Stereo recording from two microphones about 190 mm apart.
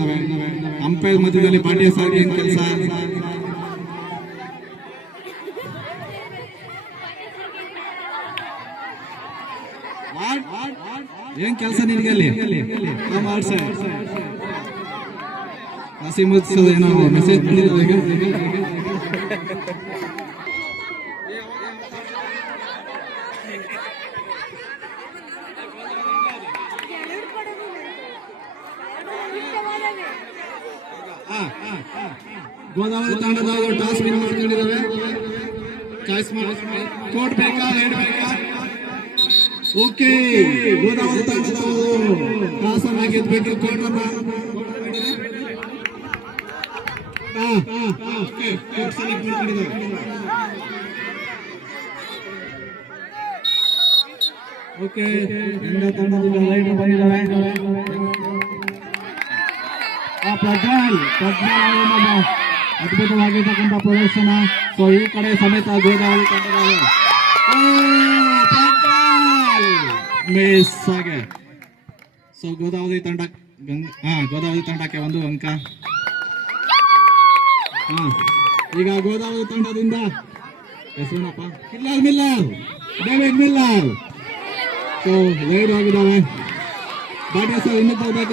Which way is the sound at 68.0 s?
30° left (ahead or behind).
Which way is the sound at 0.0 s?
35° right (ahead or behind).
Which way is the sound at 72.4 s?
40° right (ahead or behind).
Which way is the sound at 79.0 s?
35° right (ahead or behind).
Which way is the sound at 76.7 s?
40° left (ahead or behind).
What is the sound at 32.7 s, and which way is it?
A man's voice, 25° right (ahead or behind).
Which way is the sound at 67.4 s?
35° left (ahead or behind).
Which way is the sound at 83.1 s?
30° right (ahead or behind).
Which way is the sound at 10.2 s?
35° right (ahead or behind).